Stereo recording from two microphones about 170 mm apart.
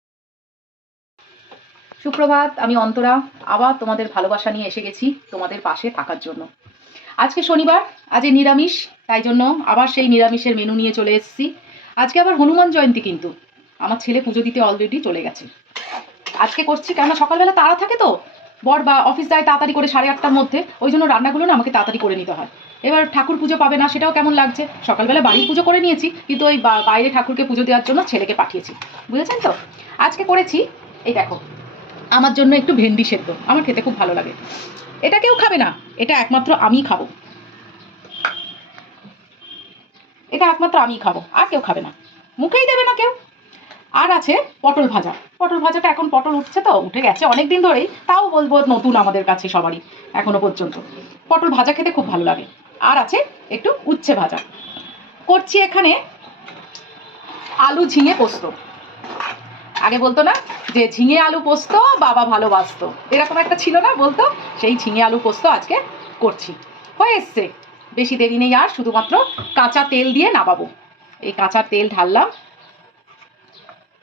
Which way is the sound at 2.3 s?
5° left (ahead or behind).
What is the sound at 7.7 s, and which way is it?
A woman's voice, 45° left (ahead or behind).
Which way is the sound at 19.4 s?
45° left (ahead or behind).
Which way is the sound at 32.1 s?
55° left (ahead or behind).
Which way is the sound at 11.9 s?
50° left (ahead or behind).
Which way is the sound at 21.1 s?
50° left (ahead or behind).